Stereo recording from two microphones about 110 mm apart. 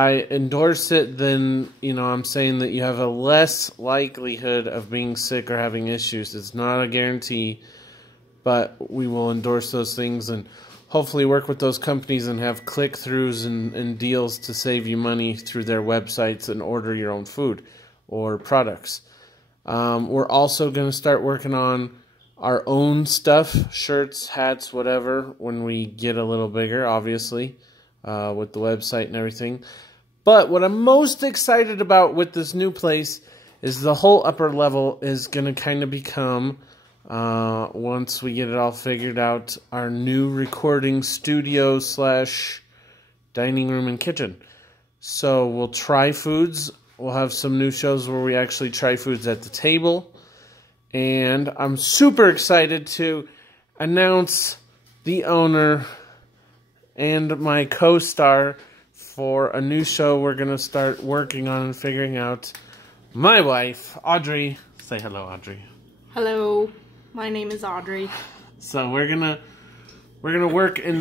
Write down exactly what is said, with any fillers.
I endorse it, then, you know, I'm saying that you have a less likelihood of being sick or having issues. It's not a guarantee, but we will endorse those things and hopefully work with those companies and have click-throughs and, and deals to save you money through their websites and order your own food or products. Um, we're also going to start working on our own stuff, shirts, hats, whatever, when we get a little bigger, obviously, uh, with the website and everything. But what I'm most excited about with this new place is the whole upper level is going to kind of become, uh, once we get it all figured out, our new recording studio slash dining room and kitchen. So we'll try foods. We'll have some new shows where we actually try foods at the table. And I'm super excited to announce the owner and my co-star for a new show we're going to start working on and figuring out. My wife, Audrey. Say hello, Audrey. Hello. My name is Audrey. So we're going to we're going to work in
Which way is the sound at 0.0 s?
30° left (ahead or behind).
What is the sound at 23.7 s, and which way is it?
Speech, 35° left (ahead or behind).